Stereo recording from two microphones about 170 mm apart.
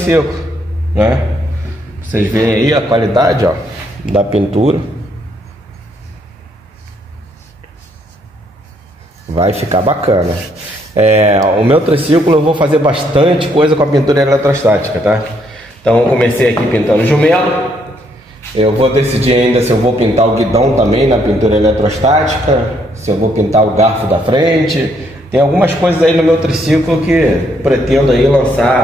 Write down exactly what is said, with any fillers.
seco, né? Vocês veem aí a qualidade, ó, da pintura. Vai ficar bacana. É, o meu triciclo eu vou fazer bastante coisa com a pintura eletrostática, tá? Então eu comecei aqui pintando o jumelo. Eu vou decidir ainda se eu vou pintar o guidão também na pintura eletrostática, se eu vou pintar o garfo da frente. Tem algumas coisas aí no meu triciclo que pretendo aí lançar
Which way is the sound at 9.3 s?
35° right (ahead or behind).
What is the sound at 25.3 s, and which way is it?
A man's voice, 10° right (ahead or behind).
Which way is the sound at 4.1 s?
35° right (ahead or behind).